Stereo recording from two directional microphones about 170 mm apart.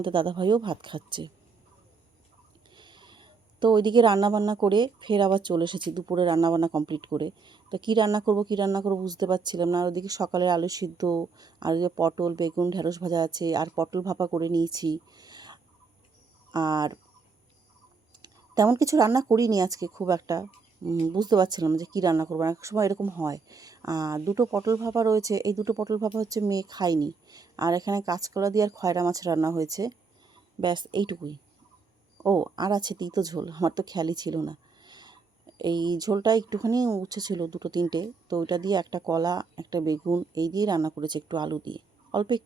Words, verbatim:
দাদাভাইও ভাত খাচ্ছে। তো ওইদিকে রান্নাবান্না করে ফের আবার চলে এসেছি দুপুরে রান্নাবান্না কমপ্লিট করে। তো কী রান্না করব কী রান্না করব বুঝতে পারছিলাম না। আর ওইদিকে সকালের আলু সিদ্ধ আর ওইদিকে পটল বেগুন ঢেঁড়স ভাজা আছে, আর পটল ভাপা করে নিয়েছি। আর তেমন কিছু রান্না করিনি আজকে, খুব একটা বুঝতে পারছিলাম যে কী রান্না করবো। এক সময় এরকম হয়। আর দুটো পটল ভাপা রয়েছে, এই দুটো পটল ভাপা হচ্ছে মেয়ে খায়নি। আর এখানে কাঁচকলা দিয়ে আর খয়রা মাছ রান্না হয়েছে, ব্যাস এইটুকুই। ও আর আছে তিতো ঝোল, আমার তো খেয়ালই ছিল না। এই ঝোলটা একটুখানি উচ্ছে ছিল দুটো তিনটে, তো ওইটা দিয়ে একটা কলা একটা বেগুন এই দিয়ে রান্না করেছে, একটু আলু দিয়ে অল্প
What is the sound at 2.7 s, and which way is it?
Speech, 25° right (ahead or behind).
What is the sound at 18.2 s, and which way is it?
Speech, 20° right (ahead or behind).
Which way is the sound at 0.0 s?
30° right (ahead or behind).